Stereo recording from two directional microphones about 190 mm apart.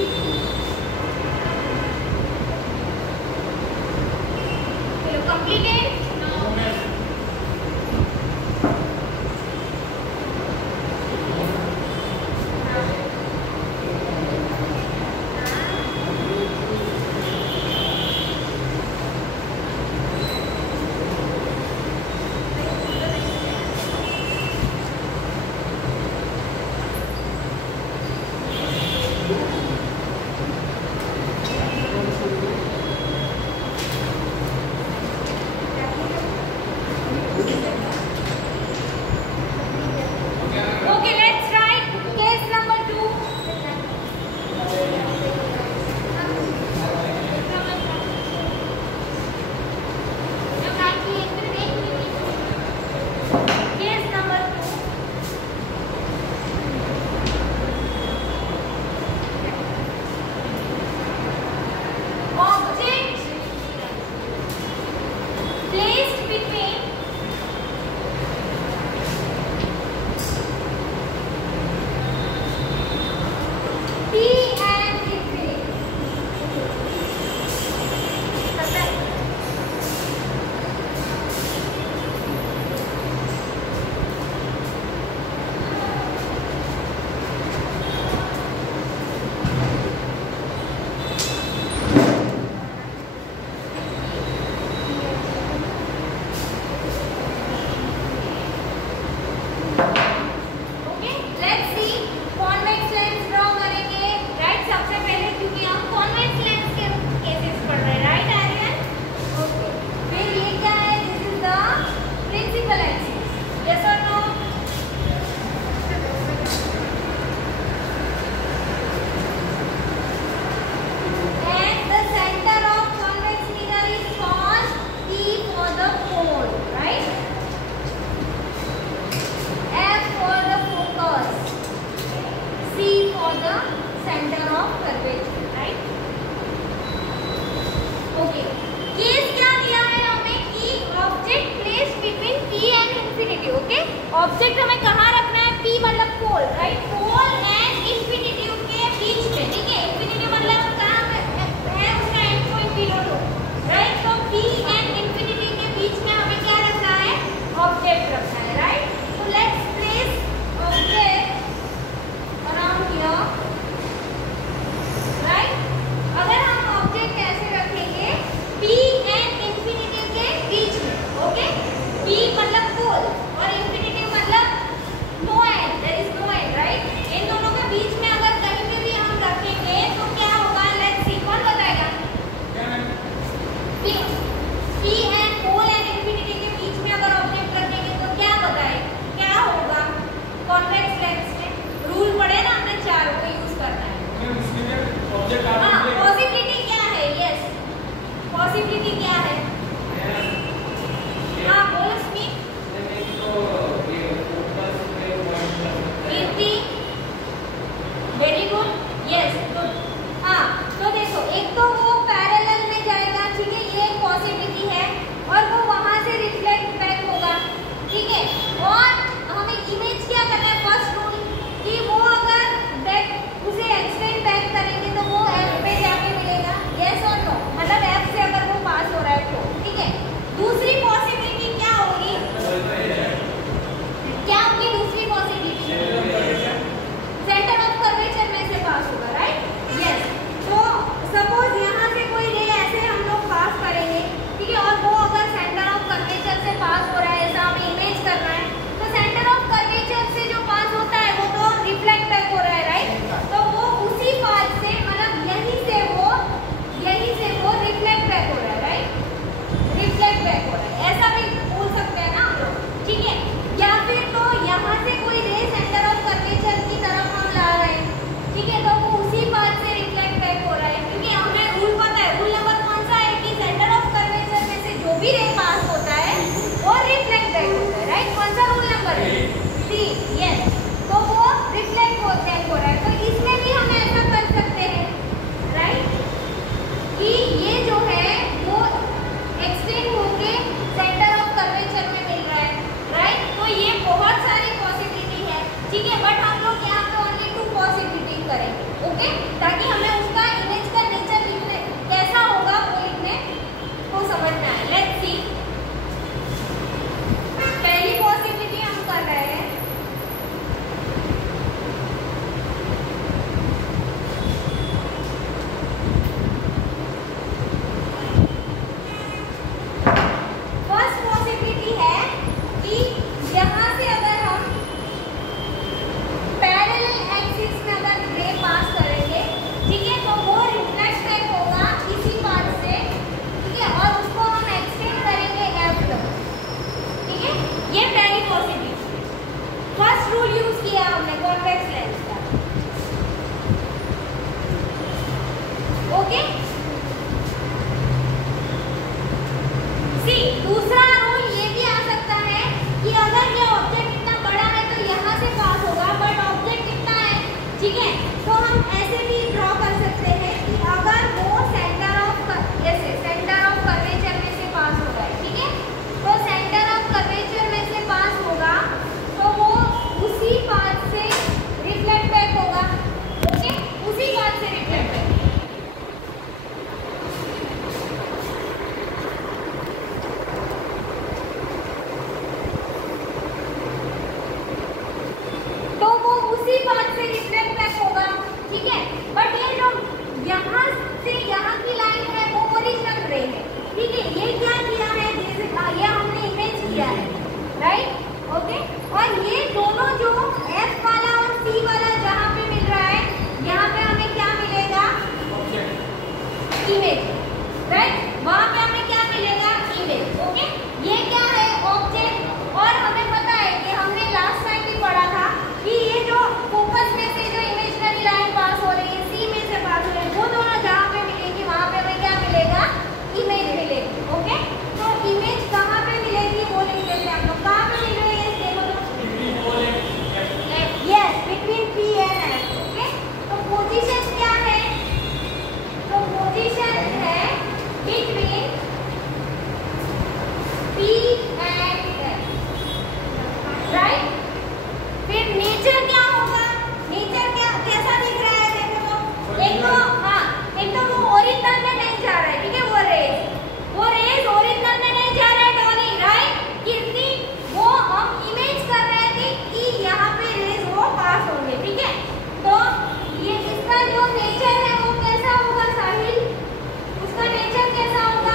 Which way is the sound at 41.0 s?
50° right (ahead or behind).